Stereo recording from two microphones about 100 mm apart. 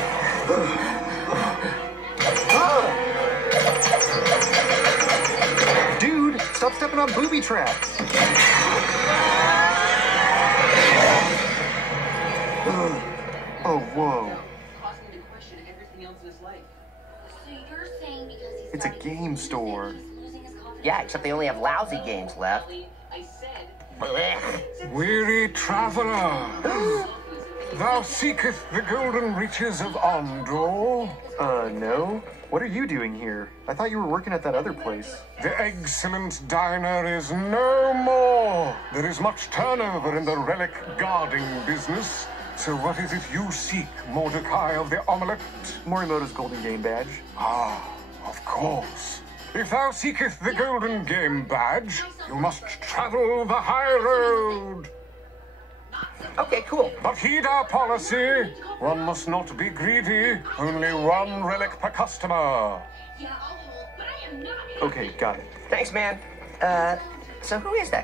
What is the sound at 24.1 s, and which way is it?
Music, 20° left (ahead or behind).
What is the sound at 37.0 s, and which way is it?
Speech, 10° right (ahead or behind).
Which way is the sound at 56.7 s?
20° left (ahead or behind).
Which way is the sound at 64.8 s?
25° left (ahead or behind).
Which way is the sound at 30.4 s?
25° left (ahead or behind).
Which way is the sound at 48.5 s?
20° left (ahead or behind).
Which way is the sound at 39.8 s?
15° right (ahead or behind).